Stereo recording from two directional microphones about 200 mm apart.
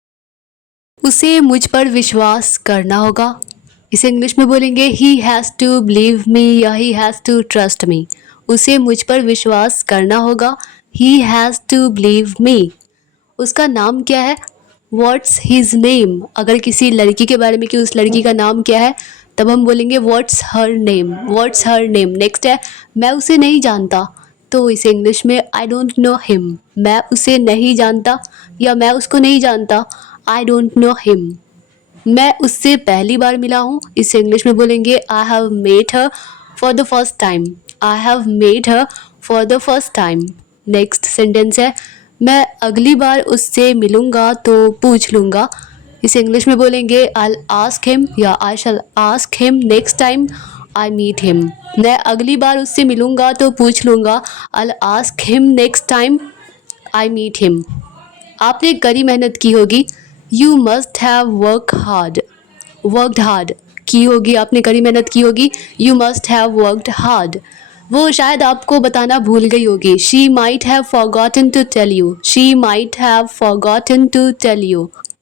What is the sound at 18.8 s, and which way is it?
A woman's voice, 40° left (ahead or behind).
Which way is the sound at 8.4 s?
35° left (ahead or behind).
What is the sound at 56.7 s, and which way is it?
Speech, 40° left (ahead or behind).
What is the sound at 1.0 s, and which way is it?
A woman's voice, 50° left (ahead or behind).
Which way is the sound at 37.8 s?
40° left (ahead or behind).